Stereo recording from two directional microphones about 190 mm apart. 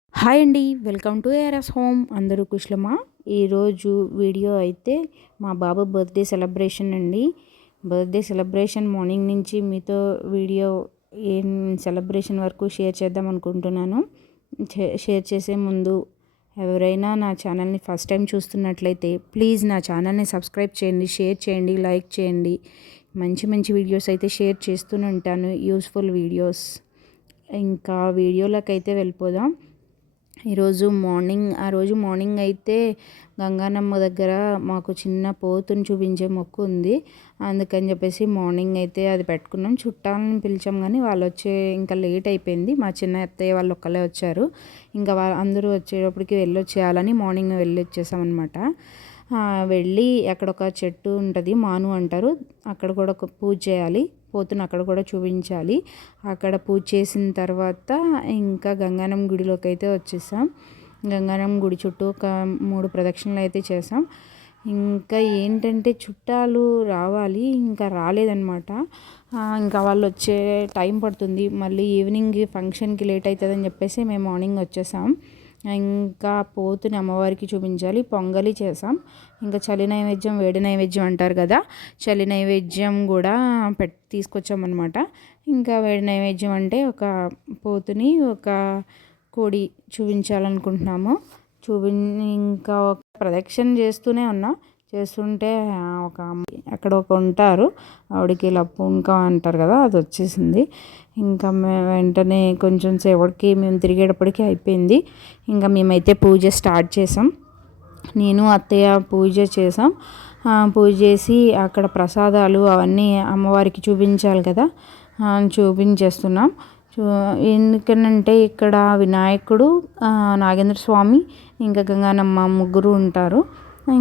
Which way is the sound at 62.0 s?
40° left (ahead or behind).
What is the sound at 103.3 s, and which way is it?
A woman's voice, 40° left (ahead or behind).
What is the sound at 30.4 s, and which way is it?
Speech, 45° left (ahead or behind).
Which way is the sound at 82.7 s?
45° left (ahead or behind).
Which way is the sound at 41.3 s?
40° left (ahead or behind).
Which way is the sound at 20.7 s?
45° left (ahead or behind).